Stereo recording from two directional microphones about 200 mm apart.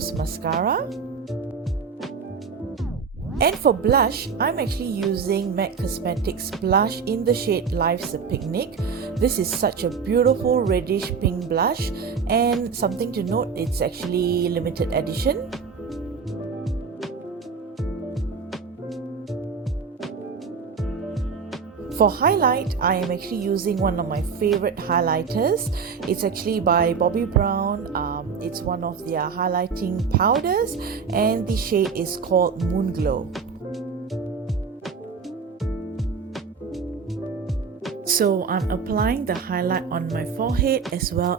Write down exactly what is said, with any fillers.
mascara. And for blush, I'm actually using MAC Cosmetics blush in the shade Life's a Picnic. This is such a beautiful reddish pink blush, and something to note, it's actually limited edition. For highlight, I am actually using one of my favorite highlighters. It's actually by Bobbi Brown. Um, it's one of their highlighting powders, and the shade is called Moonglow. So I'm applying the highlight on my forehead as well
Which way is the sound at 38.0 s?
45° right (ahead or behind).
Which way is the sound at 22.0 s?
50° right (ahead or behind).